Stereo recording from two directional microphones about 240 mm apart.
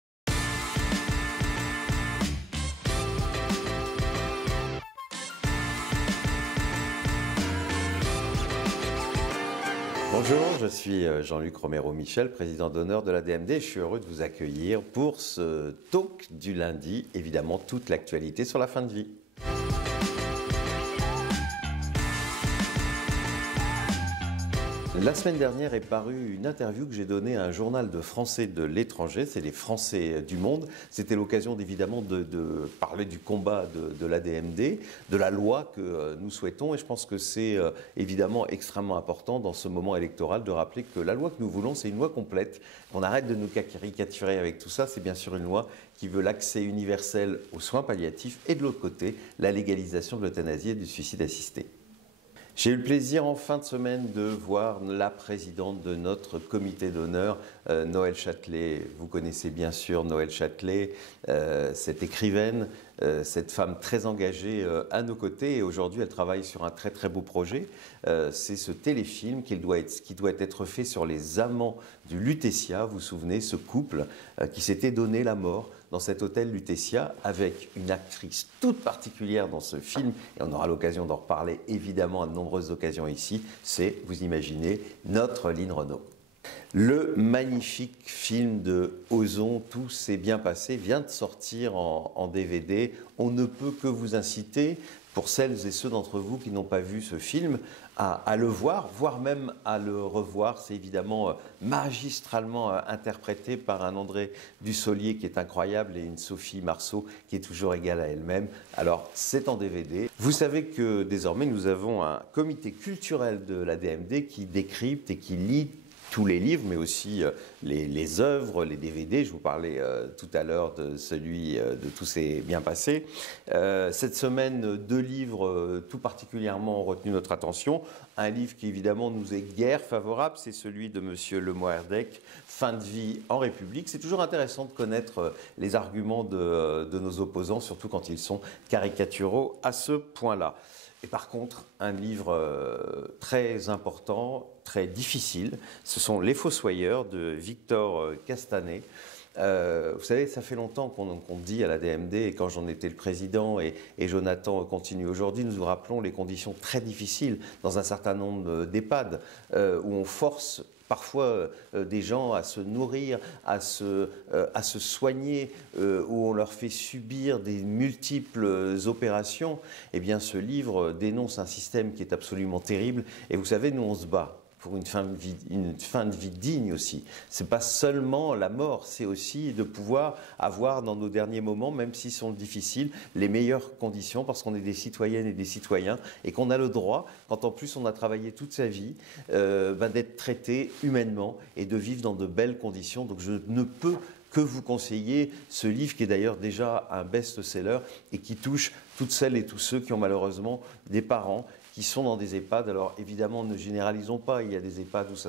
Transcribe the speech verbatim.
Bonjour, je suis Jean-Luc Romero-Michel, président d'honneur de l'A D M D. Je suis heureux de vous accueillir pour ce talk du lundi, évidemment toute l'actualité sur la fin de vie. La semaine dernière est parue une interview que j'ai donnée à un journal de Français de l'étranger, c'est les Français du monde. C'était l'occasion évidemment de, de parler du combat de, de l'A D M D, de la loi que nous souhaitons, et je pense que c'est euh, évidemment extrêmement important dans ce moment électoral de rappeler que la loi que nous voulons, c'est une loi complète. On arrête de nous caricaturer avec tout ça, c'est bien sûr une loi qui veut l'accès universel aux soins palliatifs et de l'autre côté, la légalisation de l'euthanasie et du suicide assisté. J'ai eu le plaisir en fin de semaine de voir la présidente de notre comité d'honneur, euh, Noël Châtelet. Vous connaissez bien sûr Noël Châtelet, euh, cette écrivaine, euh, cette femme très engagée euh, à nos côtés. Et aujourd'hui, elle travaille sur un très très beau projet. Euh, C'est ce téléfilm qui doit, être, qui doit être fait sur les amants du Lutetia. Vous vous souvenez, ce couple euh, qui s'était donné la mort dans cet hôtel Lutetia, avec une actrice toute particulière dans ce film, et on aura l'occasion d'en reparler évidemment à de nombreuses occasions ici, c'est, vous imaginez, notre Line Renaud. Le magnifique film de Ozon, Tout s'est bien passé, vient de sortir en, en D V D. On ne peut que vous inciter, pour celles et ceux d'entre vous qui n'ont pas vu ce film, à, à le voir, voire même à le revoir. C'est évidemment magistralement interprété par un André Dussolier qui est incroyable et une Sophie Marceau qui est toujours égale à elle-même. Alors, c'est en D V D. Vous savez que désormais, nous avons un comité culturel de l'A D M D qui décrypte et qui lit tous les livres, mais aussi euh, les, les œuvres, les D V D. Je vous parlais euh, tout à l'heure de celui euh, de Tout s'est bien passé. Euh, cette semaine, deux livres euh, tout particulièrement ont retenu notre attention. Un livre qui évidemment nous est guère favorable, c'est celui de Monsieur Lemoyrdec, Fin de vie en République. C'est toujours intéressant de connaître euh, les arguments de, de nos opposants, surtout quand ils sont caricaturaux à ce point-là. Et par contre, un livre euh, très important, très difficile, ce sont Les Fossoyeurs de Victor Castanet. Euh, vous savez, ça fait longtemps qu'on qu'on dit à l'A D M D, et quand j'en étais le président, et, et Jonathan continue aujourd'hui, nous nous rappelons les conditions très difficiles dans un certain nombre d'EHPAD, euh, où on force parfois euh, des gens à se nourrir, à se, euh, à se soigner, euh, où on leur fait subir des multiples opérations. Eh bien, ce livre dénonce un système qui est absolument terrible. Et vous savez, nous, on se bat pour une fin de vie, une fin de vie digne aussi. C'est pas seulement la mort, c'est aussi de pouvoir avoir dans nos derniers moments, même s'ils sont difficiles, les meilleures conditions, parce qu'on est des citoyennes et des citoyens, et qu'on a le droit, quand en plus on a travaillé toute sa vie, euh, ben d'être traité humainement et de vivre dans de belles conditions. Donc je ne peux que vous conseiller ce livre qui est d'ailleurs déjà un best-seller et qui touche toutes celles et tous ceux qui ont malheureusement des parents qui sont dans des EHPAD. Alors évidemment, ne généralisons pas, il y a des EHPAD où ça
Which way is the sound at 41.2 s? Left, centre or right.
Right.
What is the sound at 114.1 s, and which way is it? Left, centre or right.
Speech, centre.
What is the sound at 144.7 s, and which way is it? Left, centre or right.
Speech, centre.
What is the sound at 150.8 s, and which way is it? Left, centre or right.
Speech, right.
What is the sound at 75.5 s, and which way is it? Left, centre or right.
Speech, right.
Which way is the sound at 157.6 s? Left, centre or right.
Centre.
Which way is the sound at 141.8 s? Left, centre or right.
Centre.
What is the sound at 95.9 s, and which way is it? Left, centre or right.
Speech, right.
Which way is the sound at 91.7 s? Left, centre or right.
Right.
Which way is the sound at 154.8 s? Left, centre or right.
Centre.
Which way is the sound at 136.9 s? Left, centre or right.
Centre.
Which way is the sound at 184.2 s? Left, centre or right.
Centre.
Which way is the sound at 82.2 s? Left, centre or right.
Right.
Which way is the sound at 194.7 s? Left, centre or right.
Centre.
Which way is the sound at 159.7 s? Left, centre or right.
Centre.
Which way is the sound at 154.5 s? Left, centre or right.
Right.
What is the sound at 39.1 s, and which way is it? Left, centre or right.
Speech, right.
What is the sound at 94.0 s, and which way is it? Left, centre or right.
Speech, centre.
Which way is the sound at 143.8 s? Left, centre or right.
Right.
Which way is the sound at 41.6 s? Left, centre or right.
Centre.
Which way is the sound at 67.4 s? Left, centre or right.
Centre.